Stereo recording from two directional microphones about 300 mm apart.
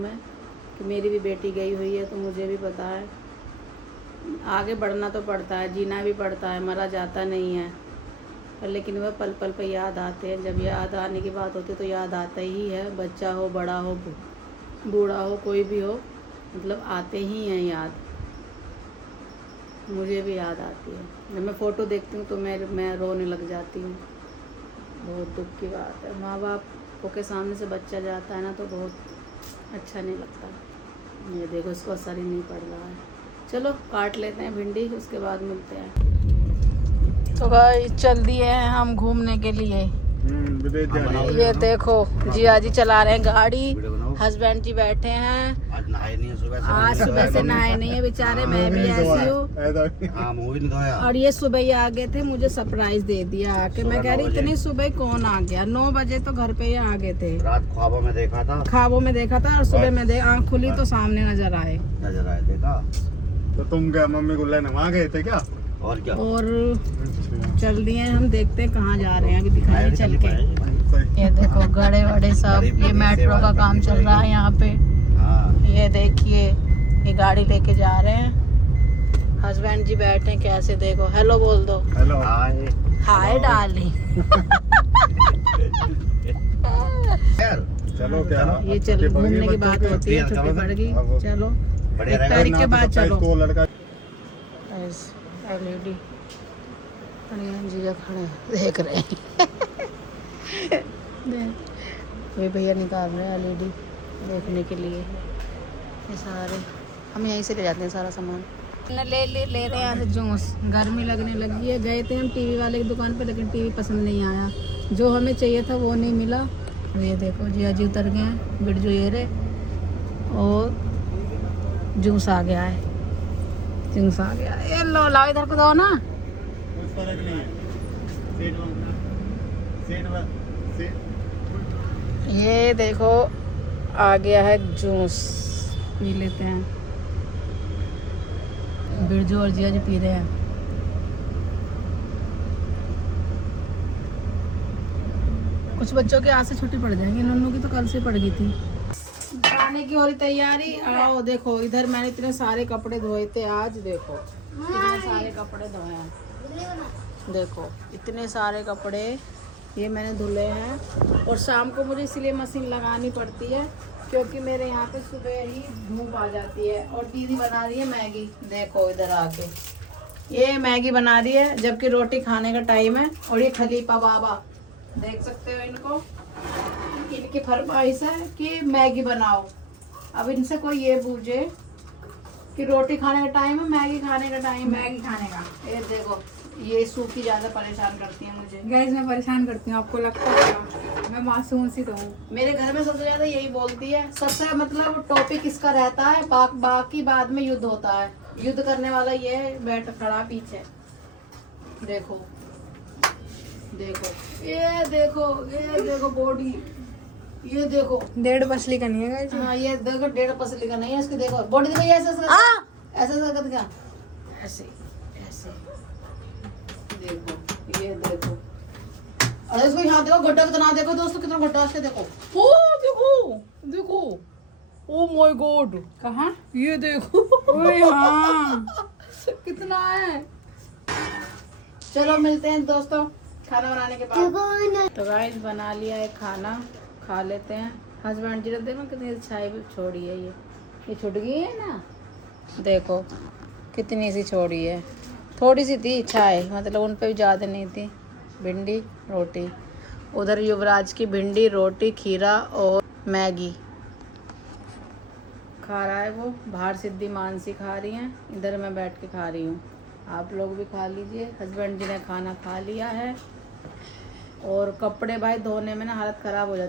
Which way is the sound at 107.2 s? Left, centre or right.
Centre.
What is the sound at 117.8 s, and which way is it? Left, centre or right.
Speech, centre.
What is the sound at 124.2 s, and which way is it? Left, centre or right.
Speech, centre.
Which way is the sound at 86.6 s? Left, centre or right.
Centre.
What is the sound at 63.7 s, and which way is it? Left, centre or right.
Speech, right.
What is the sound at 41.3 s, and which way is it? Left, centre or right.
Speech, centre.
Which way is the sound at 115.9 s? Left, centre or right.
Centre.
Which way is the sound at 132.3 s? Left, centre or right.
Centre.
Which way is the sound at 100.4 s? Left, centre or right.
Centre.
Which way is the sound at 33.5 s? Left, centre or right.
Centre.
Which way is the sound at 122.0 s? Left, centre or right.
Centre.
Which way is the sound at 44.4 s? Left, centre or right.
Right.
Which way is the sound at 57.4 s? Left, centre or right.
Right.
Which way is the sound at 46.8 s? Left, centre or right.
Right.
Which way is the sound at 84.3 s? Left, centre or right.
Centre.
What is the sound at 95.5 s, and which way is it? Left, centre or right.
Music, centre.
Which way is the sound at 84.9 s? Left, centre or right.
Centre.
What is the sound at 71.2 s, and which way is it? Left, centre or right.
Speech, centre.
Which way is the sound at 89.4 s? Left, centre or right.
Right.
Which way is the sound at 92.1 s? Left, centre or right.
Right.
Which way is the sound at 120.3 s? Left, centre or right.
Centre.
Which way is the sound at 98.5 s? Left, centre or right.
Centre.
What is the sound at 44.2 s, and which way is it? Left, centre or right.
A man's voice, centre.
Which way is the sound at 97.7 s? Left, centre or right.
Centre.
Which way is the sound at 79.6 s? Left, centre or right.
Right.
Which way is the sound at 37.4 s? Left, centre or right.
Centre.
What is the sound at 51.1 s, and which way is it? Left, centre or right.
Speech, right.